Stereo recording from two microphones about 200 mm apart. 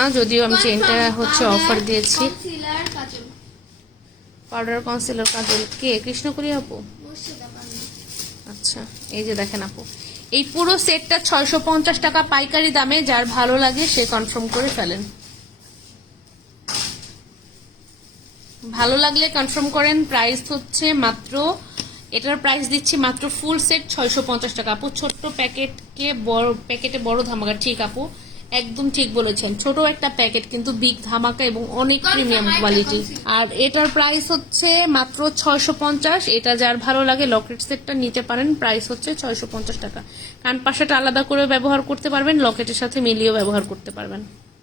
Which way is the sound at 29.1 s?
25° right (ahead or behind).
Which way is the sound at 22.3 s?
25° right (ahead or behind).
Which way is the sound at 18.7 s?
20° right (ahead or behind).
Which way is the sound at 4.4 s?
5° right (ahead or behind).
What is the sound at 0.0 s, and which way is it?
A child's voice, 5° left (ahead or behind).